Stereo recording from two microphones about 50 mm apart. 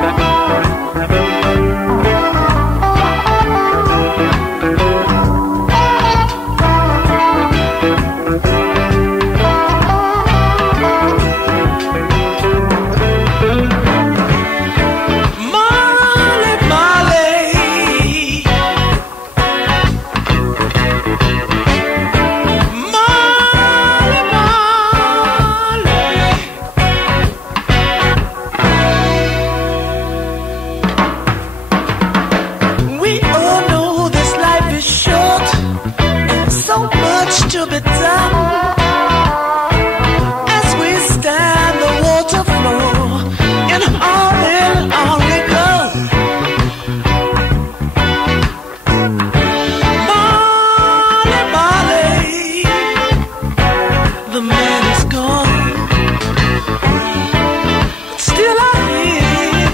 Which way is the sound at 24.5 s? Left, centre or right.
Centre.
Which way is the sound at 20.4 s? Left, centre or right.
Right.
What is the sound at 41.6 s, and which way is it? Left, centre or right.
Music, centre.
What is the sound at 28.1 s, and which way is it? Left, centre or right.
Music, right.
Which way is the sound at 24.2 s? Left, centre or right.
Centre.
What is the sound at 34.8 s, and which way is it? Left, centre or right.
Music, right.